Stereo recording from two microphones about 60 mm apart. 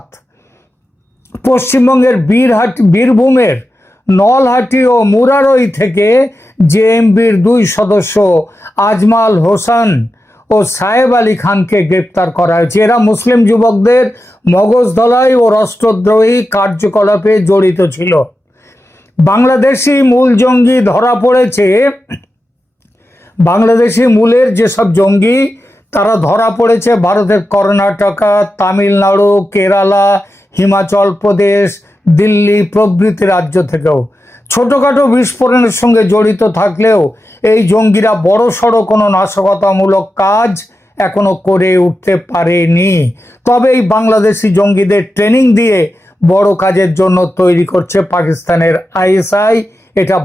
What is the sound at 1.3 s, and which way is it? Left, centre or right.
Speech, left.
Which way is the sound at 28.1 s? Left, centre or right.
Left.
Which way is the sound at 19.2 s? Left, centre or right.
Left.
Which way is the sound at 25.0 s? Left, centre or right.
Left.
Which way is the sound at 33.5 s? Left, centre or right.
Left.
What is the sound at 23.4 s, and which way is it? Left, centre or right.
A man's voice, left.